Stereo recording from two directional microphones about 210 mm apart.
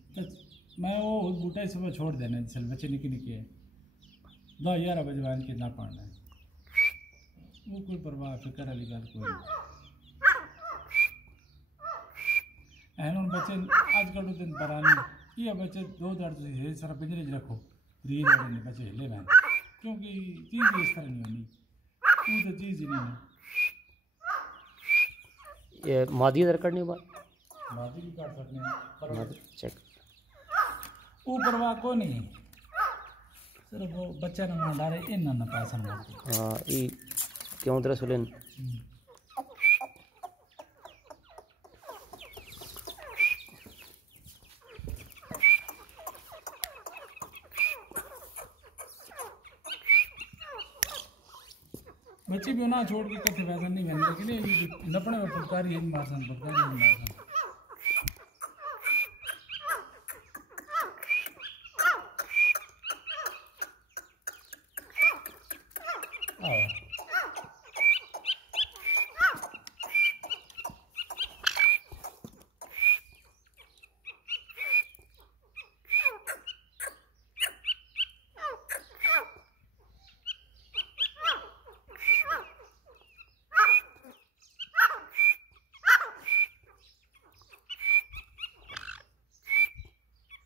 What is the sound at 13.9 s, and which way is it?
A man's voice, 30° left (ahead or behind).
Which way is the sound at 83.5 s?
10° right (ahead or behind).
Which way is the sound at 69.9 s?
Centre (ahead or behind).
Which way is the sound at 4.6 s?
35° left (ahead or behind).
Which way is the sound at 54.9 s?
50° left (ahead or behind).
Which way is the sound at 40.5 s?
10° left (ahead or behind).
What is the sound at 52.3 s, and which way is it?
Speech, 45° left (ahead or behind).